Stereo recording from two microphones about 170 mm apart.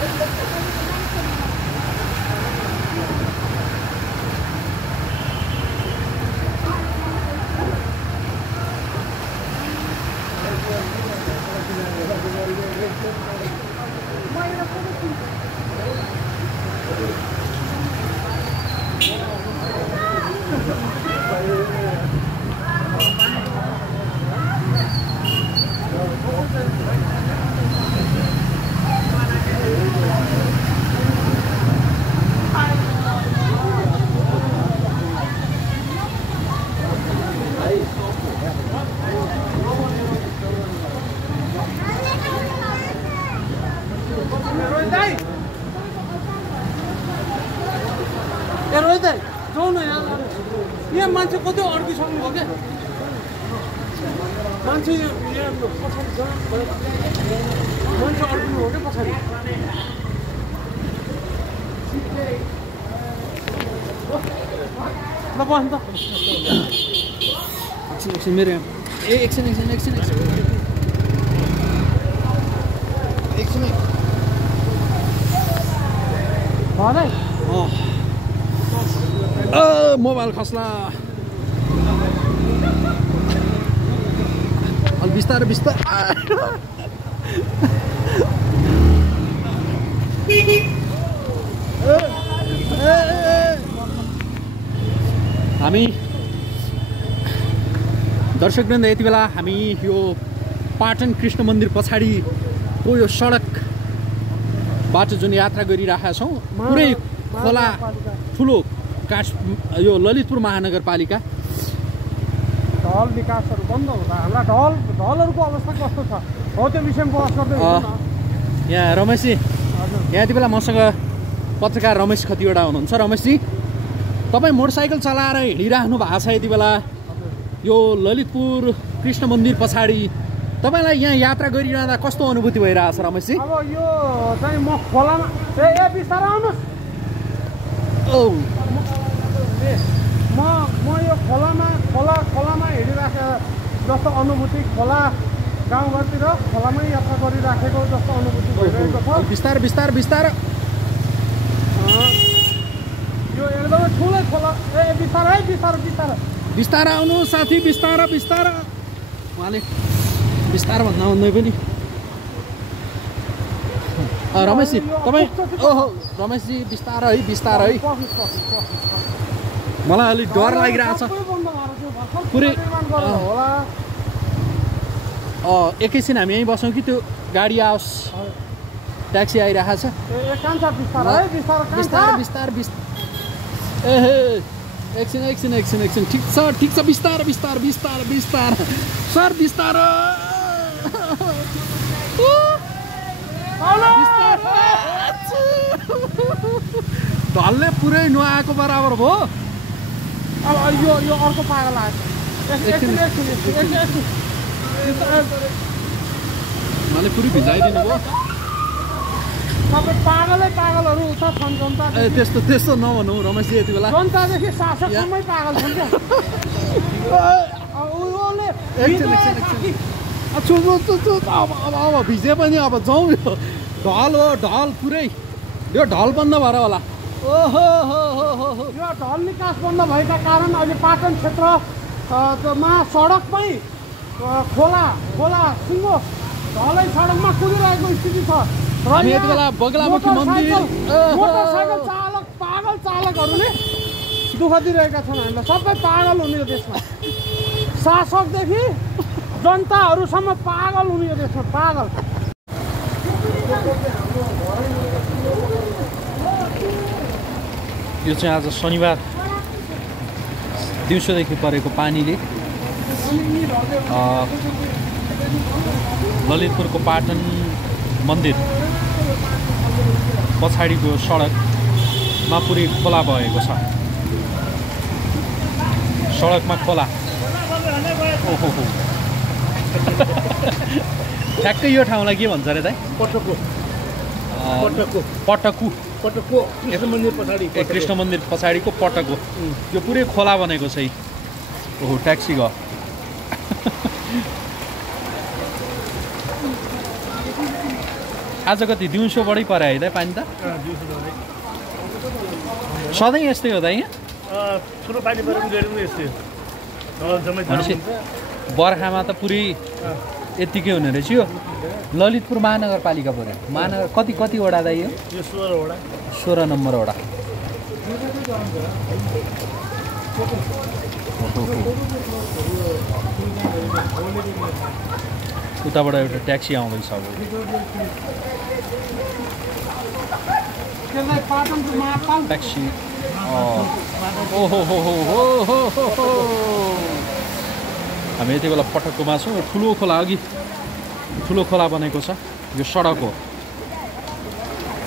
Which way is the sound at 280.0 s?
5° left (ahead or behind).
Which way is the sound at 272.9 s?
Centre (ahead or behind).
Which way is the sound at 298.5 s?
5° right (ahead or behind).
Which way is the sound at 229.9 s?
30° right (ahead or behind).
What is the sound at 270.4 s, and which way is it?
Speech, 5° left (ahead or behind).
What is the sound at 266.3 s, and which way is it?
Speech, centre (ahead or behind).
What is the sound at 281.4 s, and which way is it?
Speech, centre (ahead or behind).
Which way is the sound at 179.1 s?
20° right (ahead or behind).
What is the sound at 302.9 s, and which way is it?
Speech, centre (ahead or behind).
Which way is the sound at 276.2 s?
Centre (ahead or behind).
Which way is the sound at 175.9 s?
15° right (ahead or behind).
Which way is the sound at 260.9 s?
Centre (ahead or behind).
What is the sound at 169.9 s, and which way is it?
Speech, 20° right (ahead or behind).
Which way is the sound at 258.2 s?
Centre (ahead or behind).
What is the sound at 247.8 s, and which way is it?
Speech, 30° right (ahead or behind).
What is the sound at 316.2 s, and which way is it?
Speech, 10° left (ahead or behind).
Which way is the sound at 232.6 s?
30° right (ahead or behind).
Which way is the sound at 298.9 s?
Centre (ahead or behind).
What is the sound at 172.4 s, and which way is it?
Speech, 30° right (ahead or behind).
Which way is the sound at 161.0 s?
25° right (ahead or behind).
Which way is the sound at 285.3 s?
5° left (ahead or behind).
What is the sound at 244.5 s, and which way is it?
Speech, 40° right (ahead or behind).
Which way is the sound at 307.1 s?
10° right (ahead or behind).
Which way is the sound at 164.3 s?
25° right (ahead or behind).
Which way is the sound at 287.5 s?
Centre (ahead or behind).